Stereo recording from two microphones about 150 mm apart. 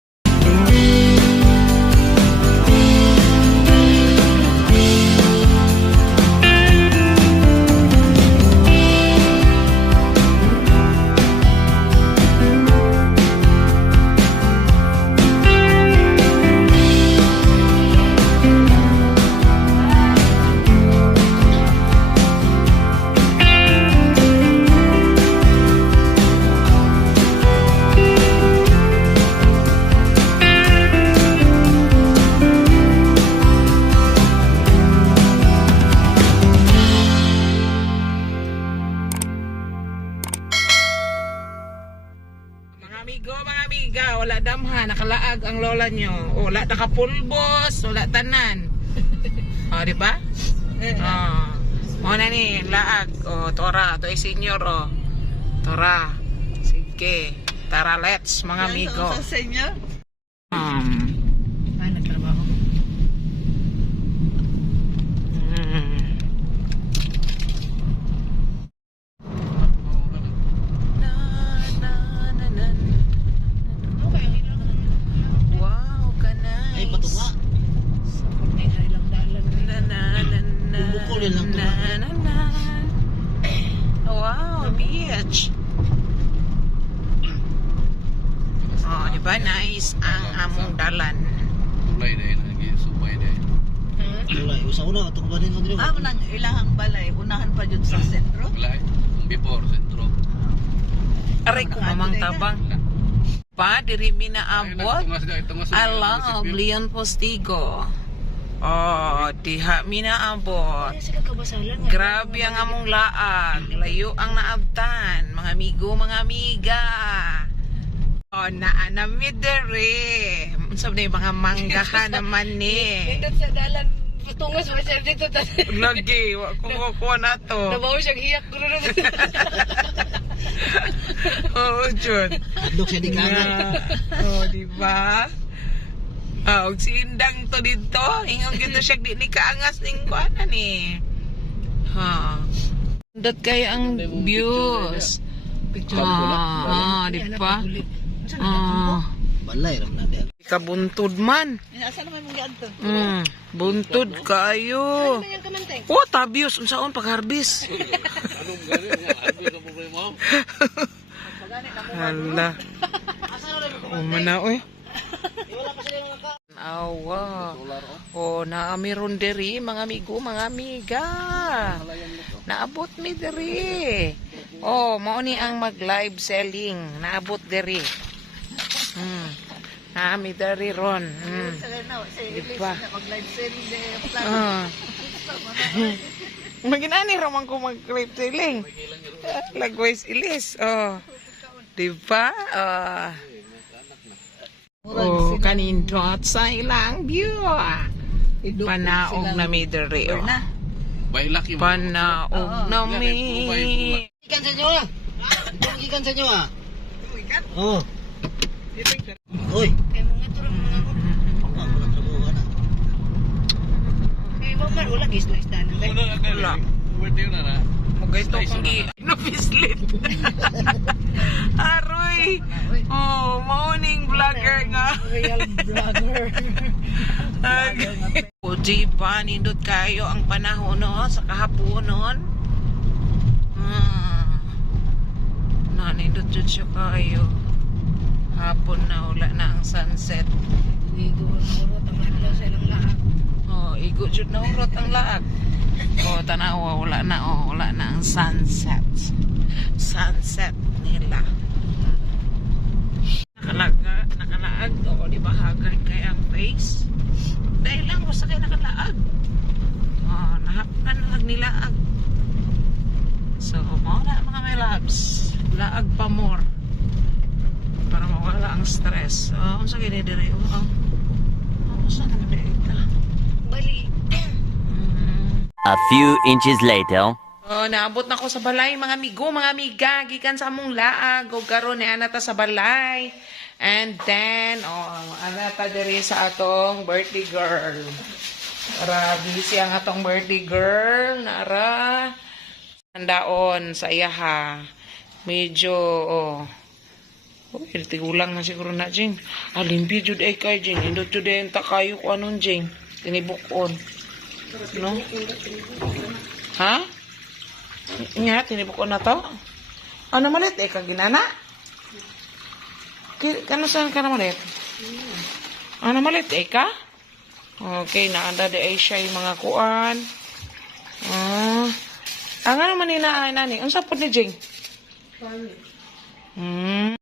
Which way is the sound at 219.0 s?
10° left (ahead or behind).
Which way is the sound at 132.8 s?
40° right (ahead or behind).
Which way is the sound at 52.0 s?
10° left (ahead or behind).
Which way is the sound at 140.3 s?
Centre (ahead or behind).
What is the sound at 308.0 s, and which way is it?
A woman's voice, 5° right (ahead or behind).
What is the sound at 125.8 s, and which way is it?
Speech, 10° right (ahead or behind).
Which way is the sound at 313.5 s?
10° right (ahead or behind).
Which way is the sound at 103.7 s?
10° left (ahead or behind).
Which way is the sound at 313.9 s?
Centre (ahead or behind).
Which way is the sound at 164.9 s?
50° right (ahead or behind).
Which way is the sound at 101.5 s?
Centre (ahead or behind).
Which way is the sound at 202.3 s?
10° left (ahead or behind).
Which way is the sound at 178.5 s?
Centre (ahead or behind).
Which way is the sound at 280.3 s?
5° left (ahead or behind).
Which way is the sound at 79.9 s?
10° right (ahead or behind).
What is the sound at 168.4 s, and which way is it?
Speech, centre (ahead or behind).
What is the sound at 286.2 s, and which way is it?
A woman's voice, 15° left (ahead or behind).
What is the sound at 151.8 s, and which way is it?
Speech, 55° right (ahead or behind).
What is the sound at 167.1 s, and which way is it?
Speech, 15° left (ahead or behind).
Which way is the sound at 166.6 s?
5° left (ahead or behind).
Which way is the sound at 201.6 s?
10° right (ahead or behind).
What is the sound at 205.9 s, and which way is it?
Speech, 55° right (ahead or behind).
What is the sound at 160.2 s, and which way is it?
Speech, centre (ahead or behind).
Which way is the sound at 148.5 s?
10° right (ahead or behind).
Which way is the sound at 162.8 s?
50° right (ahead or behind).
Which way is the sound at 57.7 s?
10° left (ahead or behind).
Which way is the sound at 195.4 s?
30° left (ahead or behind).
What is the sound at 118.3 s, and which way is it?
Speech, centre (ahead or behind).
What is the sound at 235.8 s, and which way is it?
Vehicle, centre (ahead or behind).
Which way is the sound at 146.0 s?
10° right (ahead or behind).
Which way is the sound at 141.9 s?
Centre (ahead or behind).